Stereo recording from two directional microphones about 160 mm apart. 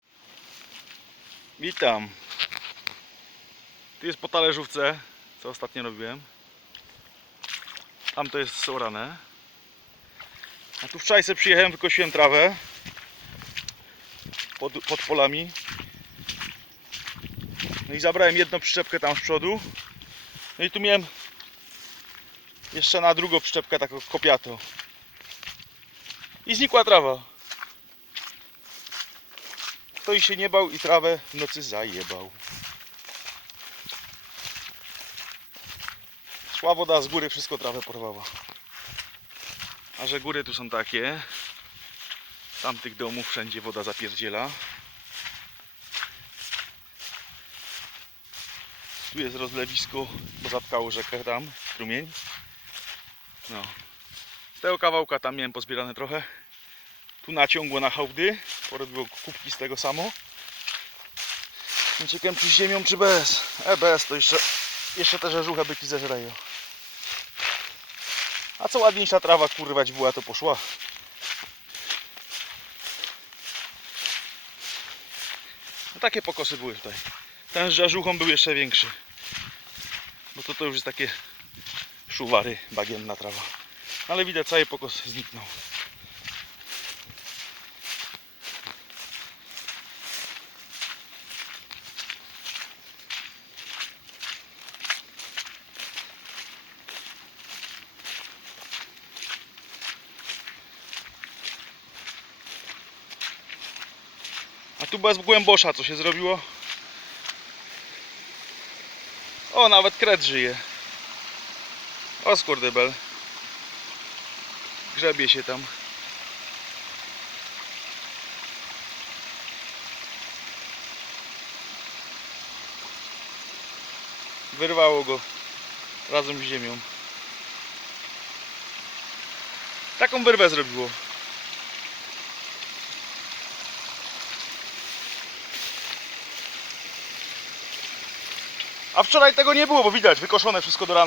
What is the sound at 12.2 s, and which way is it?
Speech, 25° right (ahead or behind).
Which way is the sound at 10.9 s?
20° right (ahead or behind).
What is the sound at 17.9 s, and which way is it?
Speech, 30° right (ahead or behind).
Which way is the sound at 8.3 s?
5° right (ahead or behind).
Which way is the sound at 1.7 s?
10° right (ahead or behind).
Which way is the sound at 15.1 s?
20° right (ahead or behind).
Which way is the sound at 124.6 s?
10° left (ahead or behind).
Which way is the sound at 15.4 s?
5° right (ahead or behind).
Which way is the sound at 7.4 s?
10° right (ahead or behind).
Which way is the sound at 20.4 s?
10° right (ahead or behind).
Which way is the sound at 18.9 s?
10° right (ahead or behind).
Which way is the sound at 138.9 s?
15° right (ahead or behind).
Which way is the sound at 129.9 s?
Centre (ahead or behind).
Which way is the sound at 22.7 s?
25° right (ahead or behind).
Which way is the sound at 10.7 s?
5° right (ahead or behind).